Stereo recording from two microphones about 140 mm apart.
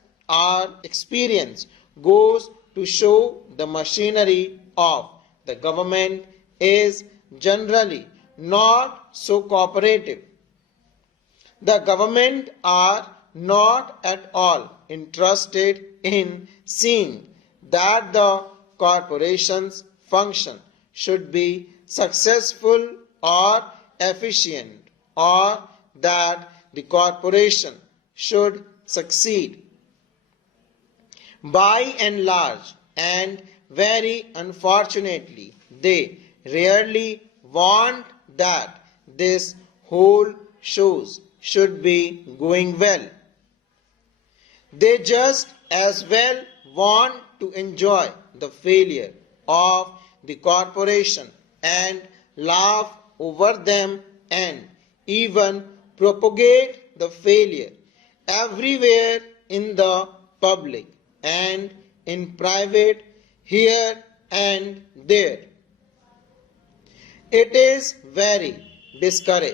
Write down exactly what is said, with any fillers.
our experience goes to show the machinery of the government is generally not so cooperative. The government are not at all interested in seeing that the corporation's function should be successful or efficient, or that the corporation should succeed. By and large, and very unfortunately, they rarely want that this whole shows should be going well. They just as well want to enjoy the failure of the corporation and laugh over them and even propagate the failure everywhere in the public and in private, here and there. It is very discouraging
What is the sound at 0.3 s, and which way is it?
A man's voice, 40° left (ahead or behind).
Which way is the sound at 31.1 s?
40° left (ahead or behind).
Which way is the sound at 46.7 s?
40° left (ahead or behind).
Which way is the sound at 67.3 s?
45° left (ahead or behind).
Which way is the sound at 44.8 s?
45° left (ahead or behind).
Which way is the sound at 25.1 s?
40° left (ahead or behind).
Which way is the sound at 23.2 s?
40° left (ahead or behind).